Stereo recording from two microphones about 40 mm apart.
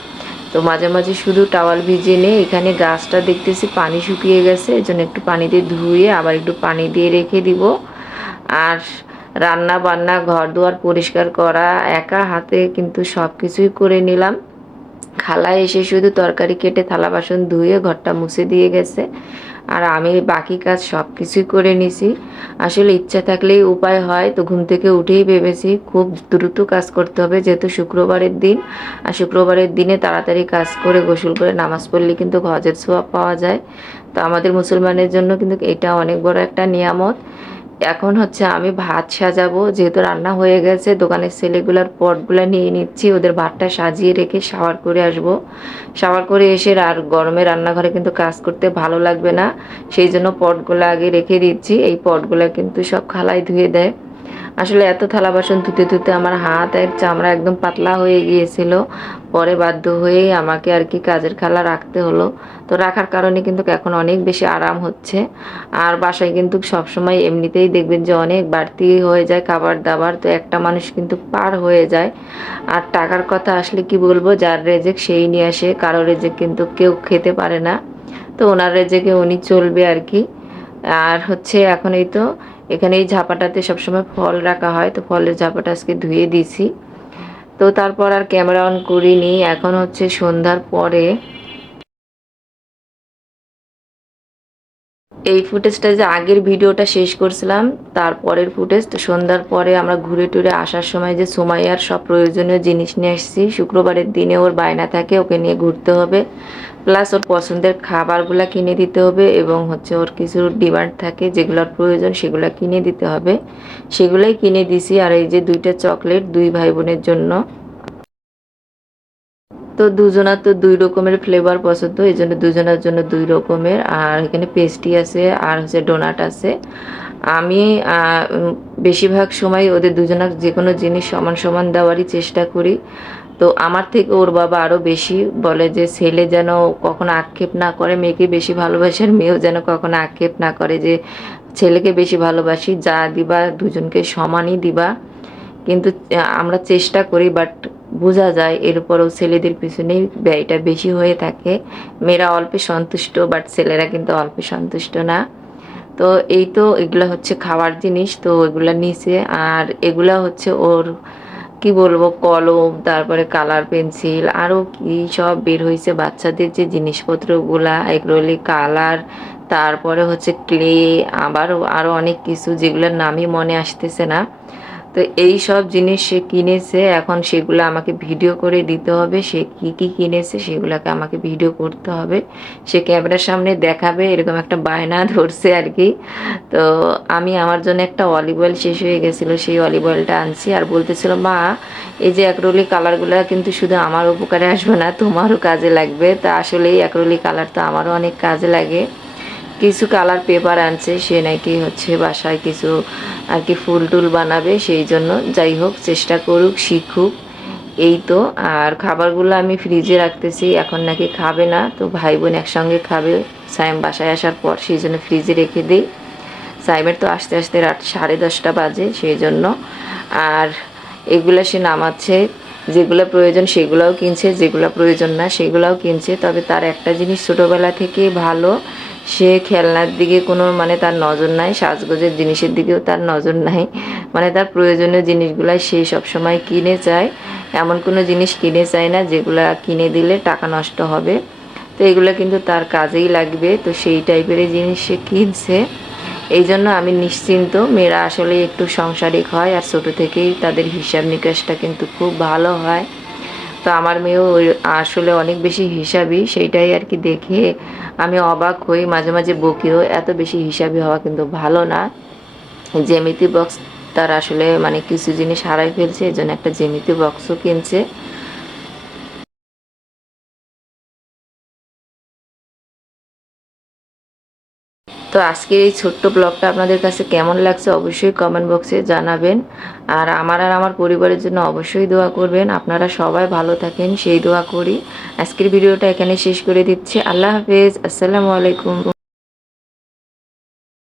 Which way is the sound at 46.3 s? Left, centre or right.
Right.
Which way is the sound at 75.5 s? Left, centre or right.
Right.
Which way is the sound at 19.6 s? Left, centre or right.
Centre.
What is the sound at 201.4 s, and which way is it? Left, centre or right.
Speech, right.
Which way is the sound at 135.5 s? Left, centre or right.
Right.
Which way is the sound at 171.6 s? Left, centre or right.
Centre.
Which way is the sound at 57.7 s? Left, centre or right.
Centre.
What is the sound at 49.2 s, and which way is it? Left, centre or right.
A woman's voice, right.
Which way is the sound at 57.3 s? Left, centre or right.
Right.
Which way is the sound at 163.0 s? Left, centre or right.
Right.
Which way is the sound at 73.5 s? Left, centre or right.
Centre.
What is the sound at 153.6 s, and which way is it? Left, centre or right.
A woman's voice, right.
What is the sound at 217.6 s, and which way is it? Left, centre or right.
Speech, right.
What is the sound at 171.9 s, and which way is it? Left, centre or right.
Speech, right.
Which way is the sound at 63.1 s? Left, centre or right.
Right.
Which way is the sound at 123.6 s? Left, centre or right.
Right.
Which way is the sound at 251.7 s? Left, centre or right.
Centre.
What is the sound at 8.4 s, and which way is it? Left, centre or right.
Speech, centre.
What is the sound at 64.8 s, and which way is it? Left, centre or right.
A woman's voice, right.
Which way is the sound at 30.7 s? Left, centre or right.
Centre.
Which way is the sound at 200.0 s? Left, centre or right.
Centre.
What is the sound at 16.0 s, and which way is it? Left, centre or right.
Speech, right.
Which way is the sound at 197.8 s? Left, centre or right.
Right.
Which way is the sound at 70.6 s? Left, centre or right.
Centre.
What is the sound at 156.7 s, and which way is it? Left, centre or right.
Speech, right.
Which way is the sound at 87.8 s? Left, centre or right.
Centre.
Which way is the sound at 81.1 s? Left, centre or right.
Right.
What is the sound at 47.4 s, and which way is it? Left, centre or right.
A woman's voice, centre.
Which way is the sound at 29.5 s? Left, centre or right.
Right.